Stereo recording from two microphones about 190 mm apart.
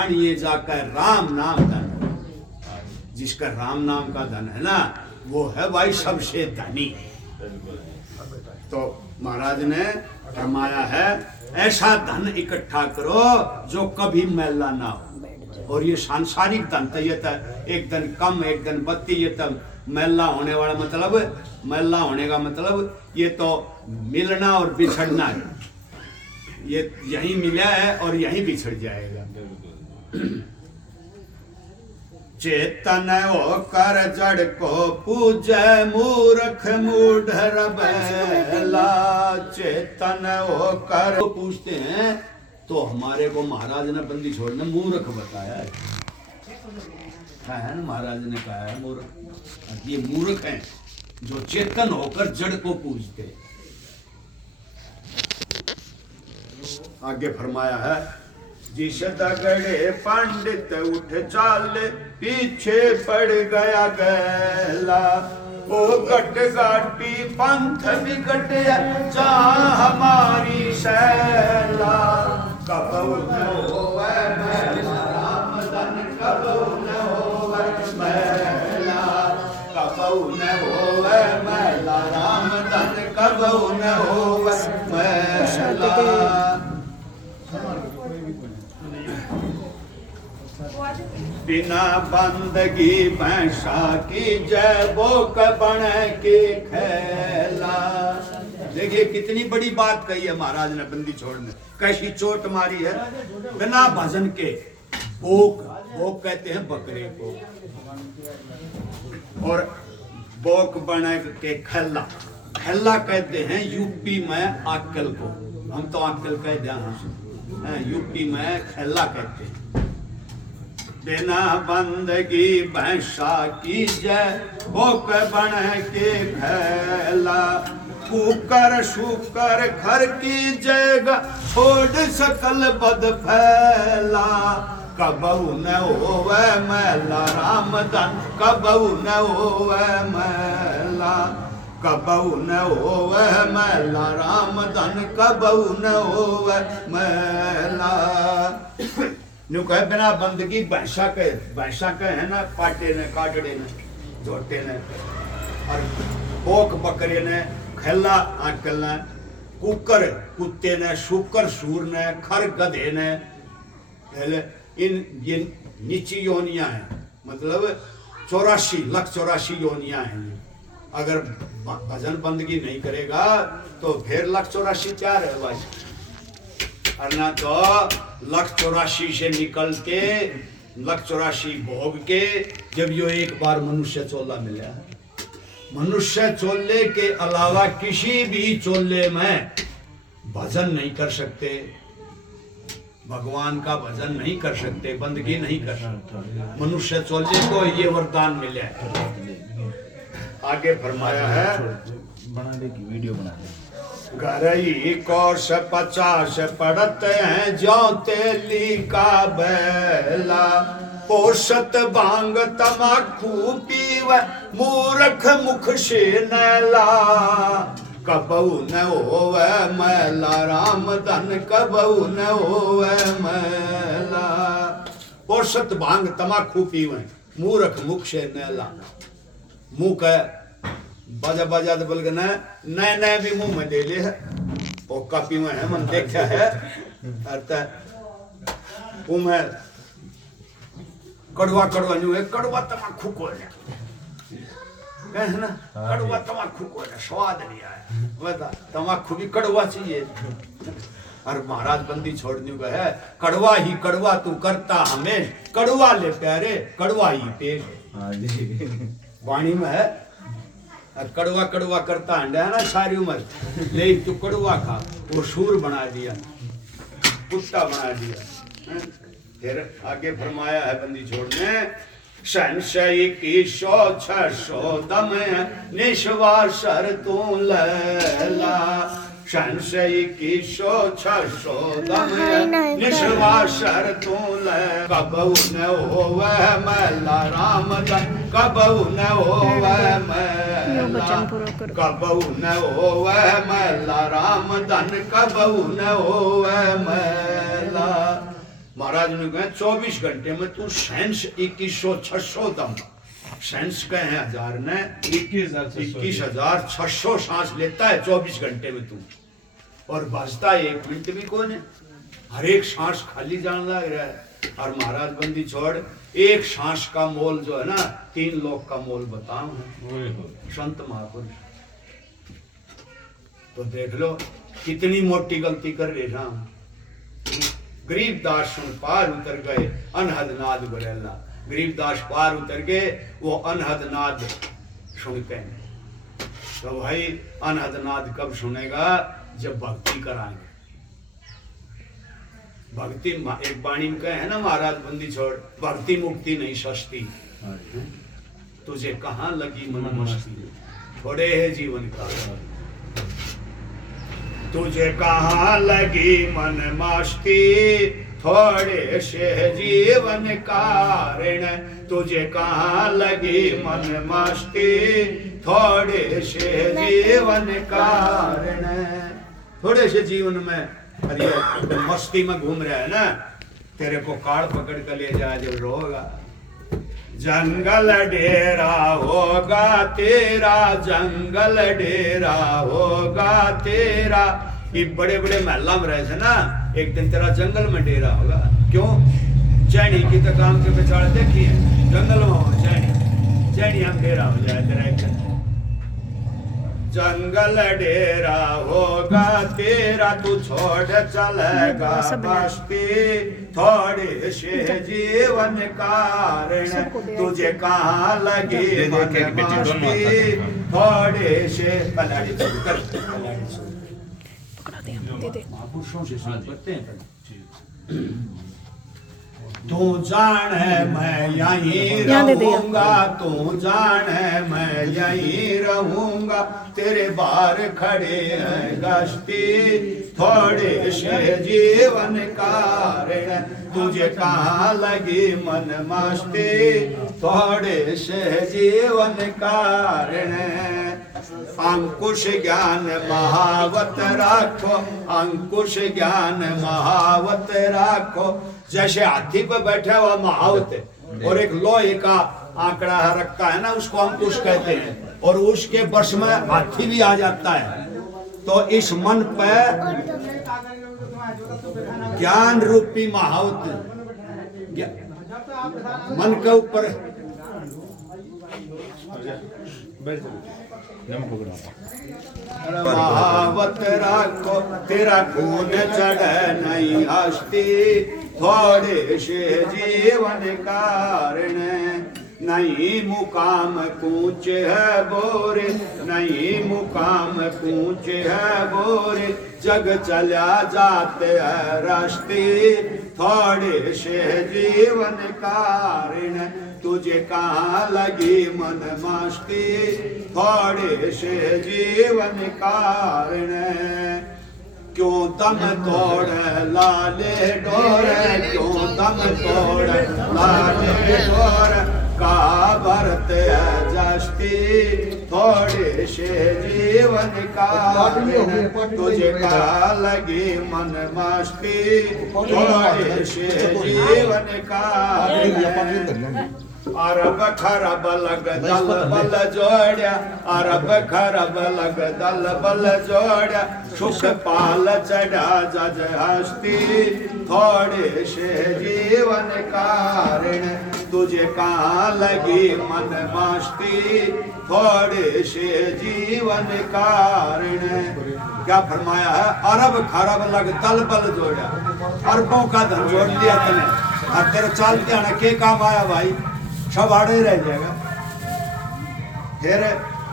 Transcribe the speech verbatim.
ये जाकर राम नाम धन, जिसका राम नाम का धन है ना वो है भाई सबसे धनी। तो महाराज ने फरमाया है ऐसा धन इकट्ठा करो जो कभी मैला ना हो। और ये सांसारिक धन तो ये था एक दिन कम एक दिन बत्ती, ये तो मैला होने वाला मतलब मैला होने का मतलब ये तो मिलना और बिछड़ना है, ये यहीं मिला है और यहीं बिछड़ जाएगा। चेतन हो कर जड़ को पूजे मूर्ख मूढ़ बेला, चेतन हो कर तो पूछते हैं तो हमारे को महाराज ने बंदी छोड़ने मूर्ख बताया है, है ना, महाराज ने कहा है मूर्ख। ये मूर्ख हैं जो चेतन होकर जड़ को पूजते। आगे फरमाया है जिस दगड़े पंडित उठ चाल पीछे पड़ गया गैला, ओ गट गाटी पंथ बिगट जा हमारी सैला। कब न होवे मैला मदन, कब न होवे मैला, कब न होवे मैला राम धन, कब न होवे मैला। बिना बंदगी भैंसा की जय बोक बन के खेला। देखिए कितनी बड़ी बात कही है महाराज ने बंदी छोड़ने, कैसी चोट मारी है। बिना भजन के बोक, बोक कहते हैं बकरे को, और बोक बन के खेला, खेला कहते हैं यूपी में आकल को, हम तो आकल कह दें, यूपी में खेला कहते हैं। बिना बंदगी भैंसा की जय बोक बन के खेला, कुकर शुकर घर की जगह छोड़ सकल बद फैला। कबहू न होवे मैला राम धन, कबहू न होवे मैला, कबहू न होवे मैला राम धन, कबहू न होवे मैला। न्यू कहे बिना बंदगी भैंसा के, भैंसा के है ना पाटे ने काटड़े ने झोटे ने, और बोक बकरे ने, खेला आकल ने, कुकर कुत्ते ने, शुकर सूर ने, खर गधे ने, इन ये नीची योनियां हैं, मतलब चौरासी लाख चौरासी योनियां हैं। अगर भजन बंदगी नहीं करेगा तो फिर लाख चौरासी चार है भाई, और ना तो लाख चौरासी से निकल के लाख चौरासी भोग के जब यो एक बार मनुष्य चोला मिला है। मनुष्य चोले के अलावा किसी भी चोले में भजन नहीं कर सकते, भगवान का भजन नहीं कर सकते, बंदगी नहीं कर सकते। मनुष्य चोले को ये वरदान मिला है। आगे फरमाया है बनाने की वीडियो बना दे। घर ही कोश पचास पड़ते हैं जो तेली का बैला, पोषत भांग तमाकू पीवे मूर्ख मुख से नैला। कबहू न होवे मैला राम धन, कबहू न होवे मैला। पोषत भांग तमाकू पीवे मूर्ख मुख से नैला। मुंह का बाजा बाजा तो बोल के नए नए भी मुंह में ले ले है, वो कापी में है मन देखा है, उमें कड़वा कड़वा न्यू है, कड़वा तमाकू को है ना, कड़वा तमाकू को है, स्वाद नहीं आया, बता तमाकू भी कड़वा चाहिए। और महाराज बंदी छोड़ने का है, कड़वा ही कड़वा तू करता हमें, कड़वा ले प्यारे कड़वा ही पेश। वाणी में है कड़वा कड़वा करता अंडा है ना सारी उम्र, ले तू कड़वा खा, वो सूर बना दिया, कुत्ता बना दिया। फिर आगे फरमाया है बंदी छोड़ने, संशय की सौ छह सौ दम निश्वासर तू लैला। संशय की सौ छह सौ दम निश्वासर तू ले। कबहू न होवे मैला राम धन, कबहू न होवे मैला, कबहू न होवे मैला राम धन, कबहू न होवे मैला। महाराज ने कहा चौबीस घंटे में तू साइंस इक्कीस सौ छह सौ दम साइंस कहे हजार ने इक्कीस हजार छह सौ सांस लेता है चौबीस घंटे में तू, और बचता एक मिनट भी कौन है, हर एक सांस खाली जान लग रहा है। और महाराज बंदी छोड़, एक सांस का मोल जो है ना तीन लोग का मोल बताऊं संत महापुरुष। तो देख लो कितनी मोटी गलती कर रहे राम। गरीबदास सुन पार उतर गए अनहद नाद बरेला, गरीबदास पार उतर गए वो अनहद नाद सुनते हैं। तो भाई अनहद नाद कब सुनेगा, जब भक्ति कराएंगे। भक्ति एक बाणी में कहे है ना महाराज बंदी छोड़, भक्ति मुक्ति नहीं सस्ती, तुझे कहाँ लगी मन मस्ती, थोड़े है जीवन का, तुझे कहाँ लगी मन मस्ती, थोड़े से जीवन कारण, तुझे कहाँ लगी मन मस्ती, थोड़े से जीवन कारण। थोड़े से जीवन में अरे मस्ती में घूम रहा है ना, तेरे को काल पकड़ कर ले जाए जब रोगा। जंगल डेरा होगा तेरा, जंगल डेरा होगा तेरा। ये बड़े बड़े महल्ला में रहे थे ना, एक दिन तेरा जंगल में डेरा होगा। क्यों? चैनी की तो काम के पिछाड़ देखी है, जंगल में हो चैनी, चैनी हम डेरा हो जाए तेरा एक दिन। जंगल डेरा होगा तेरा, तू छोड़ चलेगा बस्ती, थोड़े से जीवन कारण, तुझे कहाँ लगी मन मस्ती, थोड़े से पलाड़ी कर पलाड़ी पकड़ा दे हम दे दे महापुरुषों से सुन करते हैं। तू जान है मैं यहीं रहूंगा, तू जान है मैं यहीं रहूंगा, तेरे बार खड़े हैं गश्ती, थोड़े से जीवन कारण, तुझे कहाँ लगी मन मस्ती, थोड़े से जीवन कारण। अंकुश ज्ञान महावत राखो, अंकुश ज्ञान महावत राखो। जैसे हाथी पे बैठा हुआ महावत है और एक लोहे का आंकड़ा रखता है ना, उसको अंकुश कहते हैं, और उसके वश में हाथी भी आ जाता है। तो इस मन पे ज्ञान रूपी महावत मन के ऊपर महावत राखो, तेरा खून चढ़े नहीं हस्ती, थोड़े से जीवन कारण। नहीं मुकाम कूच है बोरे, नहीं मुकाम कूच है बोरे, जग चला जाते है रास्ते, थोड़े से जीवन कारण, तुझे कहाँ लगी मन मस्ती, थोड़े से जीवन कारण। क्यों दम तोड़ लाले डोरे, क्यों दम तोड़ लाले डोरे, का भरते है जस्ती, थोड़े से जीवन कारण, तुझे कहाँ लगी मन मस्ती, थोड़े से जीवन कारण। अरब खरब लग दल बल जोड़िया, अरब खरब लग दल बल जोड़िया, सुख पाल चढ़ा जज हस्ती, थोड़े से जीवन कारण, तुझे कहाँ लगी मन मस्ती, थोड़े से जीवन कारण। क्या फरमाया है? अरब खरब लग दल बल जोड़िया, अरबों का धन जोड़ लिया तूने, अब तेरे चलते आना के काम आया भाई, सब आड़े रह जाएगा। फिर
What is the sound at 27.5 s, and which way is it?
Speech, 10° left (ahead or behind).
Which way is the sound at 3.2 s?
15° left (ahead or behind).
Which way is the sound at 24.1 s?
10° left (ahead or behind).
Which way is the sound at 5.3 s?
20° left (ahead or behind).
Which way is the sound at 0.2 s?
15° left (ahead or behind).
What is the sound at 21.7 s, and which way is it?
A man's voice, 10° left (ahead or behind).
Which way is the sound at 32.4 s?
10° left (ahead or behind).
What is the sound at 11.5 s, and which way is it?
A man's voice, 15° left (ahead or behind).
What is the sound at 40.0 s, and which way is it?
Speech, 15° left (ahead or behind).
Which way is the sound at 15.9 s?
15° left (ahead or behind).